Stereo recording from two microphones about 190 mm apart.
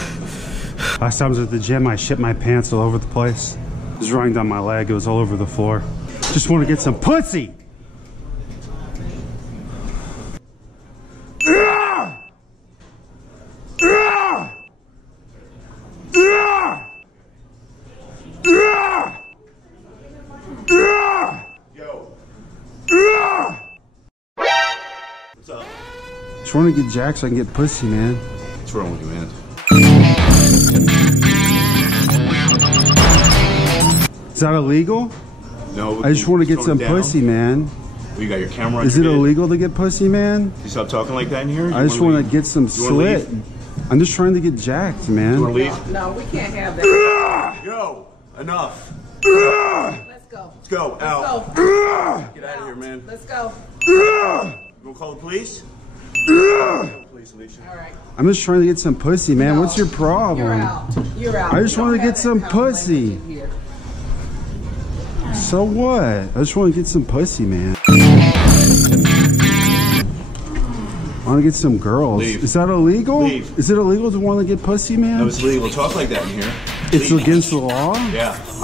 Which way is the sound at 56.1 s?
5° left (ahead or behind).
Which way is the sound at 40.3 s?
Centre (ahead or behind).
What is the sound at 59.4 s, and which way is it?
Speech, 30° left (ahead or behind).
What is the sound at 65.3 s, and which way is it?
Speech, 10° left (ahead or behind).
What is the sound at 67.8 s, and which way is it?
Music, centre (ahead or behind).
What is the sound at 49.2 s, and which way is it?
Groan, centre (ahead or behind).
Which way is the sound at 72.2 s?
10° left (ahead or behind).